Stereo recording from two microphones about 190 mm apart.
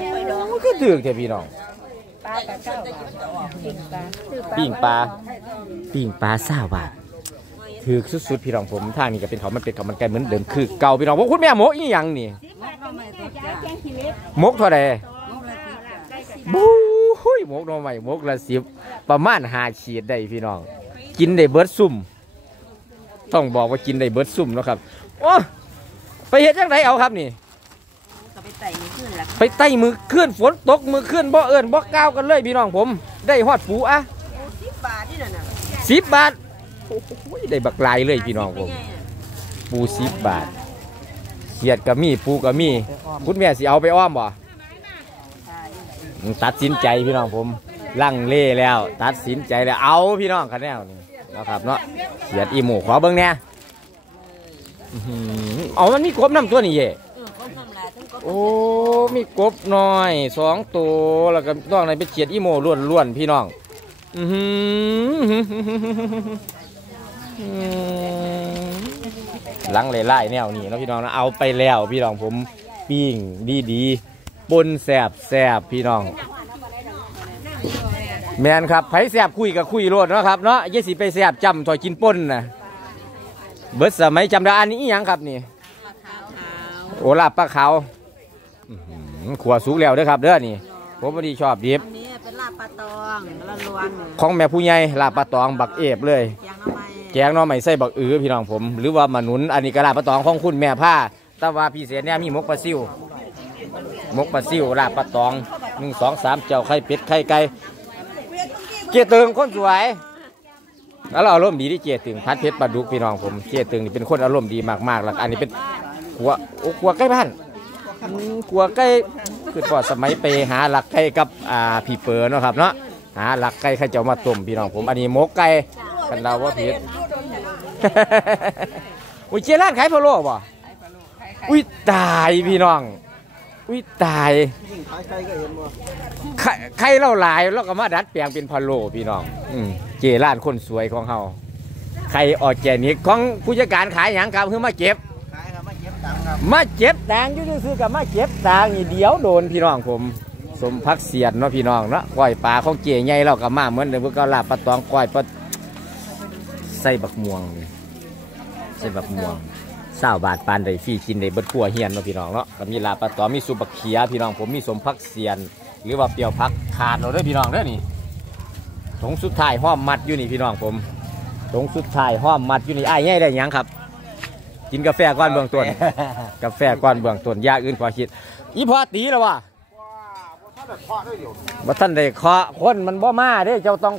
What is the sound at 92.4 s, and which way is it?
Speech, 10° right (ahead or behind).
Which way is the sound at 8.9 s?
5° left (ahead or behind).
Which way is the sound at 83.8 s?
5° right (ahead or behind).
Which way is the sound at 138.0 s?
5° left (ahead or behind).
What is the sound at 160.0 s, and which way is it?
Speech, 15° left (ahead or behind).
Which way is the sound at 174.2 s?
10° left (ahead or behind).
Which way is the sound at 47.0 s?
5° right (ahead or behind).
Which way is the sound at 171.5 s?
15° right (ahead or behind).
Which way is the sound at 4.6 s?
20° right (ahead or behind).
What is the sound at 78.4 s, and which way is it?
A man's voice, 10° left (ahead or behind).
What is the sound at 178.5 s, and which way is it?
A man's voice, 30° left (ahead or behind).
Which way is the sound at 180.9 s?
Centre (ahead or behind).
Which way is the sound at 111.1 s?
Centre (ahead or behind).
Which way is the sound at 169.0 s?
5° left (ahead or behind).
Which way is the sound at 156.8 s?
10° left (ahead or behind).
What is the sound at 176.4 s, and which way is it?
Speech, 10° left (ahead or behind).